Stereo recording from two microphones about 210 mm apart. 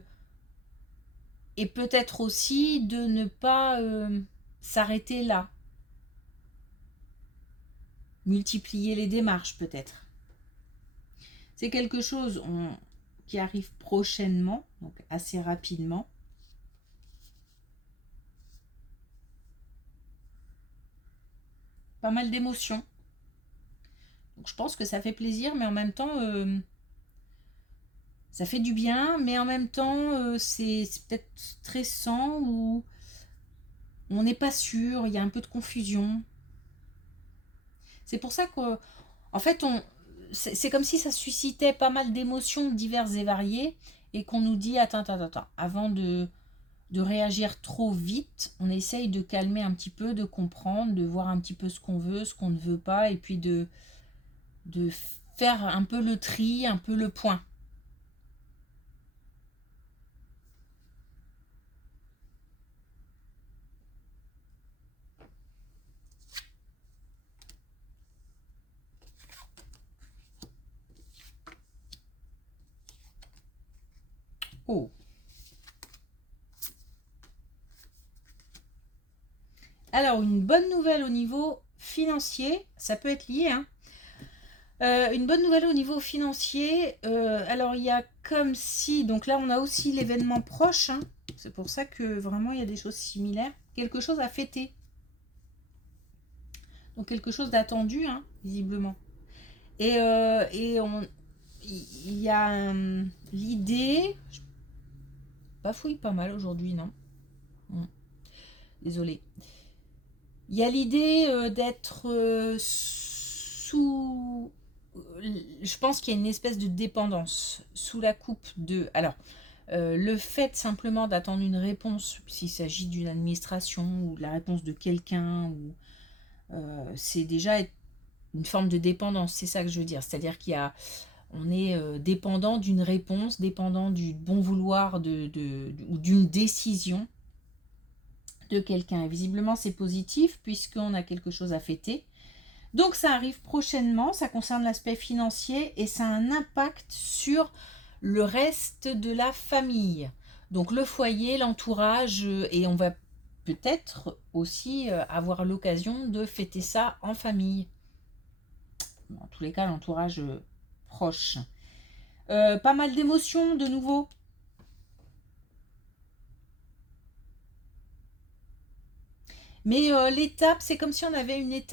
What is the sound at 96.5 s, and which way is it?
Speech, 35° left (ahead or behind).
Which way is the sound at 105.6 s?
30° left (ahead or behind).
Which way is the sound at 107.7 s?
30° left (ahead or behind).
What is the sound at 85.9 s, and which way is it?
Speech, 35° left (ahead or behind).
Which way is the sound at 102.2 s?
35° left (ahead or behind).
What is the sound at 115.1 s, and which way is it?
Speech, 35° left (ahead or behind).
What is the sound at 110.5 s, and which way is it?
Speech, 30° left (ahead or behind).